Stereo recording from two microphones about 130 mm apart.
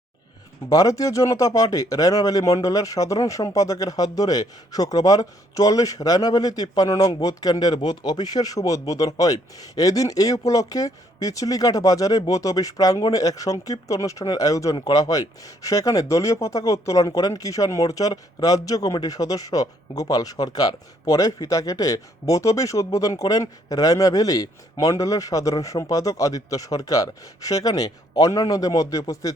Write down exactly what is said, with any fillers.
ভারতীয় জনতা পার্টি রাইমাভ্যালি মণ্ডলের সাধারণ সম্পাদকের হাত ধরে শুক্রবার চুয়াল্লিশ রাইমাভ্যালি তিপ্পান্ন নং বুথ কেন্দ্রের বুথ অফিসের শুভ উদ্বোধন হয়। এদিন এই উপলক্ষে পিছলিঘাট বাজারে বুথ অফিস প্রাঙ্গণে এক সংক্ষিপ্ত অনুষ্ঠানের আয়োজন করা হয়। সেখানে দলীয় পতাকা উত্তোলন করেন কিষাণ মোর্চার রাজ্য কমিটির সদস্য গোপাল সরকার। পরে ফিতা কেটে বুথ অফিস উদ্বোধন করেন রাইমাভ্যালি মণ্ডলের সাধারণ সম্পাদক আদিত্য সরকার। সেখানে অন্যান্যদের মধ্যে উপস্থিত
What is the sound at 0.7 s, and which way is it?
Speech, 25° left (ahead or behind).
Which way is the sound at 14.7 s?
30° left (ahead or behind).